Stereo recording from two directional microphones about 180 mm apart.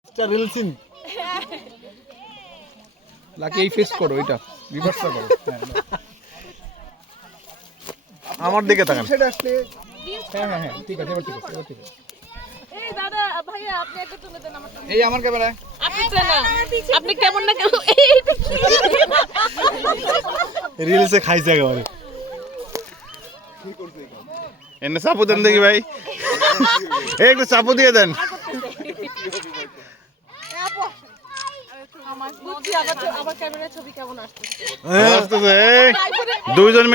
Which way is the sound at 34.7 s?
30° right (ahead or behind).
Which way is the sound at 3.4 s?
75° right (ahead or behind).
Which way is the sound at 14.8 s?
55° right (ahead or behind).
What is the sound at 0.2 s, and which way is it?
Speech, 35° left (ahead or behind).